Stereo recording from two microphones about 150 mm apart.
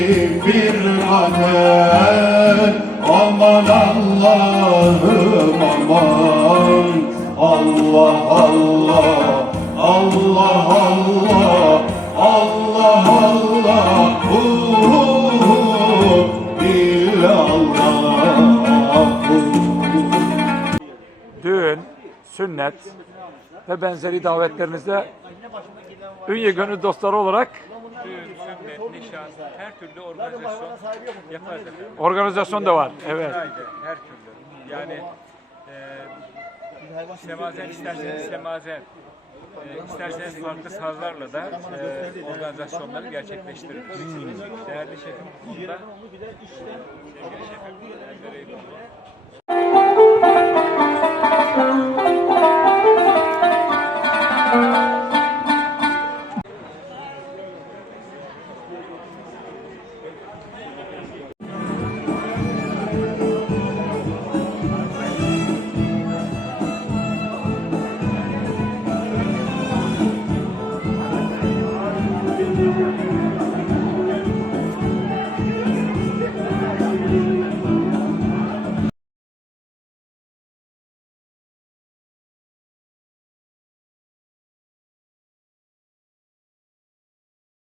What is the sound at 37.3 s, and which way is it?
Speech, 10° left (ahead or behind).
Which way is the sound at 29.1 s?
Centre (ahead or behind).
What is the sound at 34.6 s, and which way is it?
Speech, 10° left (ahead or behind).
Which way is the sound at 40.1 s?
10° left (ahead or behind).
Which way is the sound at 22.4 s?
20° right (ahead or behind).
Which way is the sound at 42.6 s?
10° left (ahead or behind).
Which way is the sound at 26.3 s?
10° right (ahead or behind).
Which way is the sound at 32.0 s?
5° right (ahead or behind).